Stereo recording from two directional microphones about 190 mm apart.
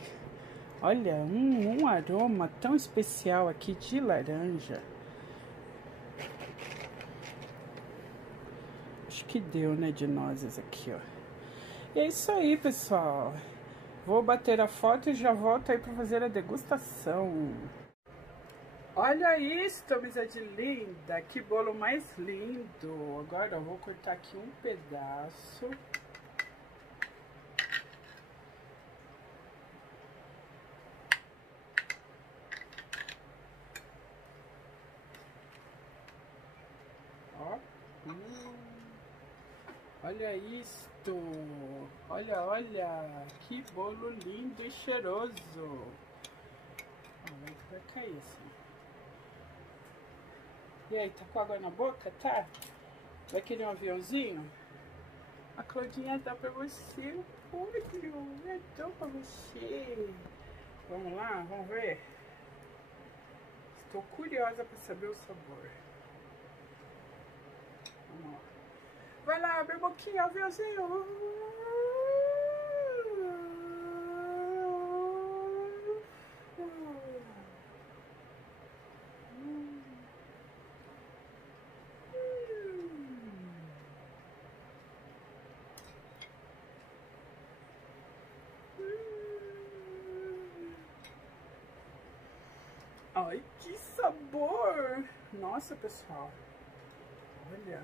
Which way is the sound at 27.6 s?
5° left (ahead or behind).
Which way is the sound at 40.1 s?
25° left (ahead or behind).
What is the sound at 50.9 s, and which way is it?
Speech, 30° left (ahead or behind).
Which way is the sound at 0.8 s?
35° right (ahead or behind).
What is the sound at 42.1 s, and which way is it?
Speech, 25° left (ahead or behind).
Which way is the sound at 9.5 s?
30° right (ahead or behind).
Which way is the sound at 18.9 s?
15° left (ahead or behind).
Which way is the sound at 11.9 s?
30° right (ahead or behind).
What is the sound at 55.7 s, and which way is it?
Speech, 25° left (ahead or behind).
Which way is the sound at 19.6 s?
15° left (ahead or behind).